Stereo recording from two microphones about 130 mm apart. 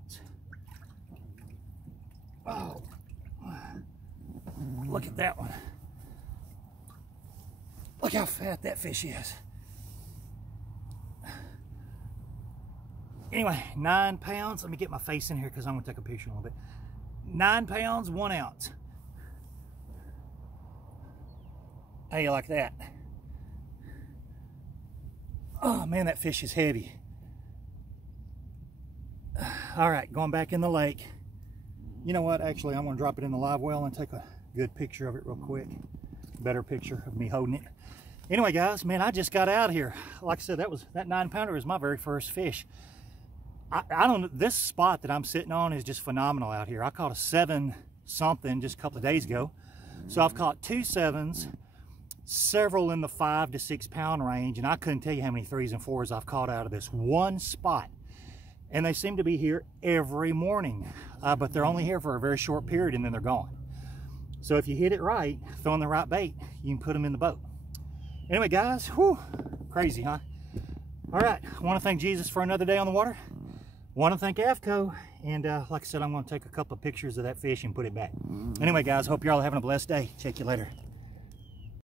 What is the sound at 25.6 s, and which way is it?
Speech, 20° right (ahead or behind).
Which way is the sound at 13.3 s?
15° right (ahead or behind).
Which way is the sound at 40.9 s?
10° right (ahead or behind).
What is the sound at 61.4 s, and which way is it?
Speech, 20° right (ahead or behind).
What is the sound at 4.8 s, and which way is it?
Speech, 25° right (ahead or behind).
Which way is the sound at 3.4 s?
10° right (ahead or behind).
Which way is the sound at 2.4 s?
5° right (ahead or behind).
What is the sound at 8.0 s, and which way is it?
Speech, 35° right (ahead or behind).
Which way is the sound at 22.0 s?
20° right (ahead or behind).